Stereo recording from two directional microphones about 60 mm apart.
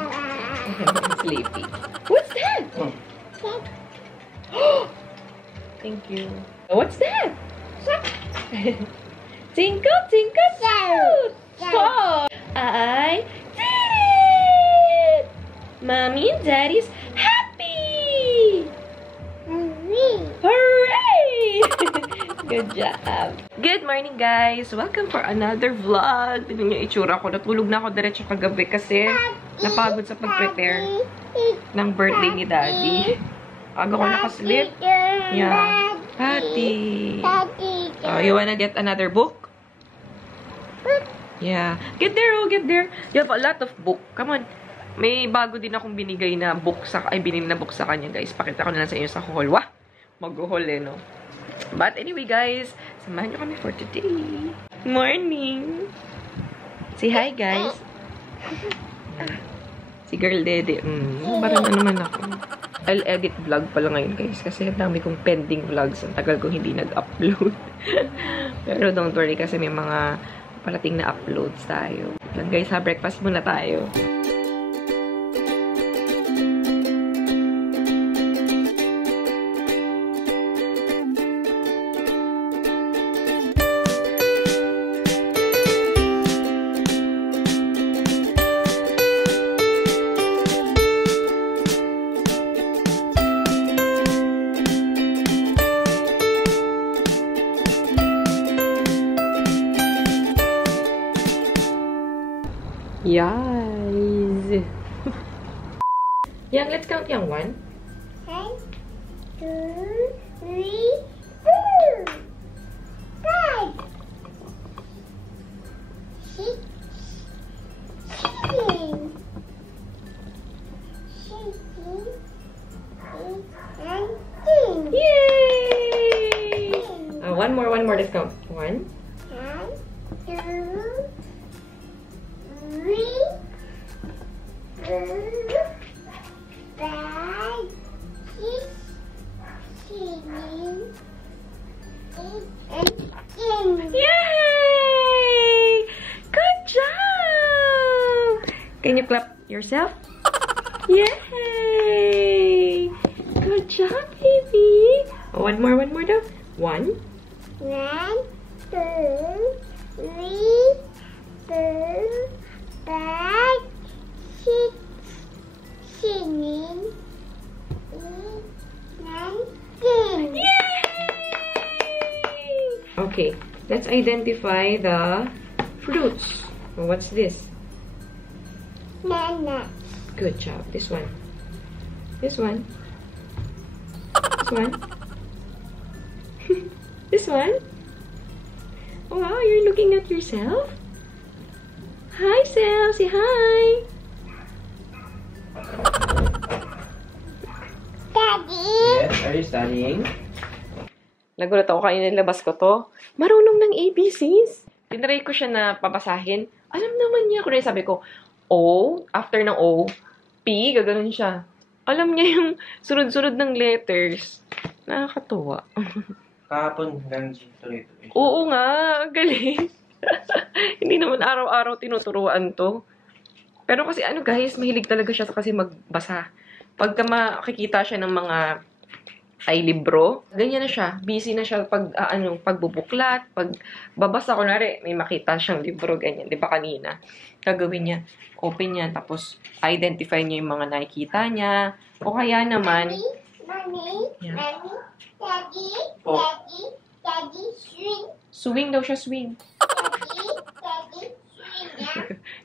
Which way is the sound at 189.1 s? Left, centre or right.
Left.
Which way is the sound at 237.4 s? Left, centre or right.
Centre.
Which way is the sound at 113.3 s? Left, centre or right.
Centre.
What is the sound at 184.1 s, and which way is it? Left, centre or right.
Frog, centre.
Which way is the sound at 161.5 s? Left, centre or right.
Left.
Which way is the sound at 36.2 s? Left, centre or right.
Centre.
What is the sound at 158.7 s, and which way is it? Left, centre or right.
Cat, left.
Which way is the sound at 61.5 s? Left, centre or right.
Centre.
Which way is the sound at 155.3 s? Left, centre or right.
Left.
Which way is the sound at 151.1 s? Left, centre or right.
Left.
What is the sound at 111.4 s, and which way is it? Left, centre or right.
Music, centre.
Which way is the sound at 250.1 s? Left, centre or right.
Left.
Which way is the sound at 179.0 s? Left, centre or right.
Left.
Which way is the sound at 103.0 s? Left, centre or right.
Left.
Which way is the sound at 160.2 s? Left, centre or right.
Centre.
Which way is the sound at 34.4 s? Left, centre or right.
Left.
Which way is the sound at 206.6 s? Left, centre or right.
Left.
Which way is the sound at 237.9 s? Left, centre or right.
Left.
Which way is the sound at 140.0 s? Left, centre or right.
Centre.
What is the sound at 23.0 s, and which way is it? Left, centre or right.
A woman's voice, left.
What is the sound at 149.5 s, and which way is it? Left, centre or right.
A child's voice, left.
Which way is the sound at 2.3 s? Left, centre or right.
Left.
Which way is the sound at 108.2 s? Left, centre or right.
Centre.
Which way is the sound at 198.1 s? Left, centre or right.
Left.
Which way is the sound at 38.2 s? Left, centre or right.
Centre.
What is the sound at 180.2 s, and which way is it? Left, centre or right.
Speech, left.